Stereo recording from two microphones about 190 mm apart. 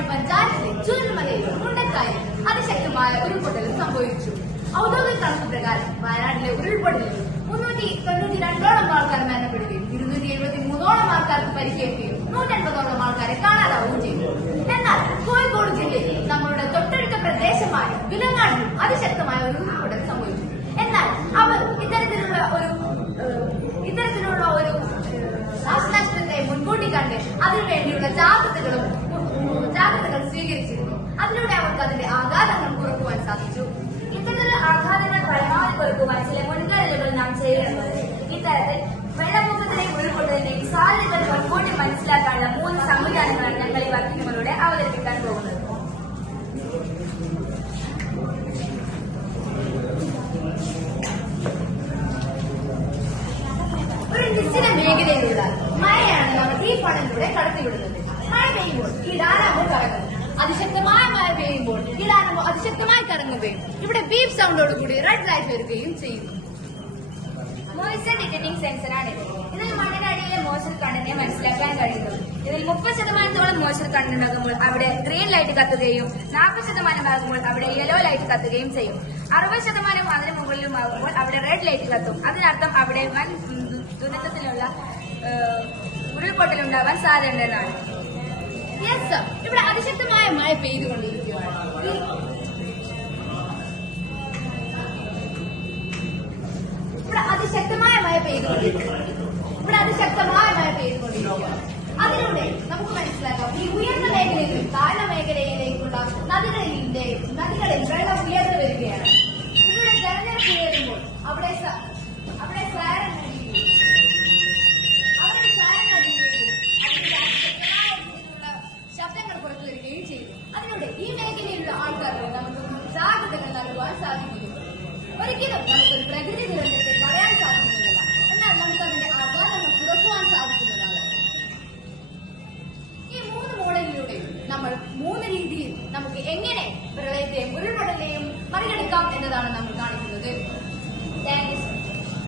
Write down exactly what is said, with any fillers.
പഞ്ചായത്തിലെ ചുരുൾമലയിലെ മുണ്ടക്കായിൽ അതിശക്തമായ ഉരുൾപൊട്ടൽ സംഭവിച്ചു. ഔദ്യോഗിക കണക്ക് പ്രകാരം വയനാട്ടിലെ ഉരുൾപൊട്ടലിൽ മുന്നൂറ്റി തൊണ്ണൂറ്റി രണ്ടോളം ആൾക്കാർ മരണപ്പെടുകയും ഇരുന്നൂറ്റി എഴുപത്തി മൂന്നോളം ആൾക്കാർക്ക് പരിക്കേൽക്കുകയും നൂറ്റൻപതോളം ആൾക്കാരെ കാണാതാവുകയും ചെയ്തു. എന്നാൽ കോഴിക്കോട് ജില്ലയിൽ നമ്മളുടെ തൊട്ടടുത്ത പ്രദേശമായ വിലങ്ങാടിലും അതിശക്തമായ ഒരു ഉരുൾപൊട്ടൽ സംഭവിച്ചു. എന്നാൽ അവർ ഇത്തരത്തിലുള്ള ഒരു ഇത്തരത്തിലുള്ള ഒരു നാശനഷ്ടത്തെ മുൻകൂട്ടി കണ്ട് അതിനുവേണ്ടിയുള്ള ജാഗ്രതകളും ജാഗ്രതകൾ സ്വീകരിച്ചിരുന്നു. അതിലൂടെ അവർക്ക് അതിന്റെ ആഘാതങ്ങൾ കുറക്കുവാൻ സാധിച്ചു. ഇത്തരത്തിലുള്ള ആഘാതങ്ങൾ പരമാവധി കുറക്കുവാൻ ചില മുൻകരുതലുകൾ നാം ചെയ്യേണ്ടത്. ഇത്തരത്തിൽ വെള്ളപ്പൊക്കത്തിന്റെയും ഉരുൾപൊട്ടലിന്റെയും സാധ്യതകൾ മുൻകൂട്ടി മനസ്സിലാക്കാനുള്ള മൂന്ന് സംവിധാനങ്ങളാണ് ഞങ്ങൾ ഈ വർക്കിങ്ങിലൂടെ അവതരിപ്പിക്കാൻ പോകുന്നത്. ഒരു നിശ്ചിത മേഖലയിലുള്ള മഴയാണ് നമ്മൾ ഈ പണത്തിലൂടെ കടത്തിവിടുന്നത്. മഴ പെയ്യുമ്പോൾ ഈ ഡാനാമോ കറങ്ങുന്നു. അതിശക്തമായ മഴ പെയ്യുമ്പോൾ ഈ ഡാനാമോ അതിശക്തമായി കറങ്ങുകയും ഇവിടെ ബീപ് സൗണ്ടോടുകൂടി റെഡ് ലൈറ്റ് വരികയും ചെയ്യുന്നു. Moisture detecting സെൻസറാണ്. ഇതിൽ മണ്ണിനടിയിലെ മോയ്സ്ചർ കണ്ടന്റിനെ മനസ്സിലാക്കാൻ കഴിയുന്നു. ഇതിൽ മുപ്പത് ശതമാനത്തോളം മോയ്സ്ചർ കണ്ടന്റ് ആകുമ്പോൾ അവിടെ ഗ്രീൻ ലൈറ്റ് കത്തുകയും നാൽപ്പത് ശതമാനമാകുമ്പോൾ അവിടെ യെല്ലോ ലൈറ്റ് കത്തുകയും ചെയ്യും. അറുപത് ശതമാനം അതിന് മുകളിലുമാകുമ്പോൾ അവിടെ റെഡ് ലൈറ്റ് കത്തും. അതിനർത്ഥം അവിടെ വൻ ദുരന്തത്തിലുള്ള ഉരുൾപൊട്ടൽ ഉണ്ടാവാൻ സാധ്യതയുണ്ടെന്നാണ്. ഇവിടെ അതിശക്തമായ മഴ പെയ്തുകൊണ്ടിരിക്കുകയാണ്. ഇവിടെ അതിശക്തമായ മഴ പെയ്തുകൊണ്ടിരിക്കുകയാണ് ഇവിടെ അതിശക്തമായ മഴ പെയ്തുകൊണ്ടിരിക്കുകയാണ് അതിലൂടെ നമുക്ക് മനസ്സിലാക്കാം ഈ ഉയർന്ന മേഖലയിൽ നിന്നും താഴ്ന്ന മേഖലയിലേക്കുള്ള നദികളിലെ നദികളിൽ വെള്ളം ഉയർന്നു വരികയാണ്. ഇതിലൂടെ ജലനിരപ്പ് ഉയരുമ്പോൾ അവിടെ അവിടെ സൈറൻ അടിക്കുകയും അവിടെ സൈറൻ അടിക്കുകയും ശബ്ദങ്ങൾ പുറത്തു വരികയും ചെയ്തു. അതിലൂടെ ഈ മേഖലയിലുള്ള ആൾക്കാർക്ക് നമുക്ക് ജാഗ്രതകൾ നൽകുവാൻ സാധിക്കും. ഒരിക്കലും നമുക്കൊരു പ്രകൃതി ദുരന്തത്തെ തടയാൻ സാധിക്കുന്നതല്ല, എന്നാൽ നമുക്ക് അതിന്റെ ആഘാതങ്ങൾ കുറക്കുവാൻ സാധിക്കുന്നതാണ്. ഈ മൂന്ന് മോഡലിലൂടെ നമ്മൾ മൂന്ന് രീതിയിൽ നമുക്ക് എങ്ങനെ പ്രളയത്തെയും ഉരുൾപൊട്ടലിനെയും മറികടക്കാം എന്നതാണ് നമ്മൾ കാണിക്കുന്നത്. Thank you.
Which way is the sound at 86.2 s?
55° left (ahead or behind).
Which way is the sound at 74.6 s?
55° left (ahead or behind).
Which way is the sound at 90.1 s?
30° left (ahead or behind).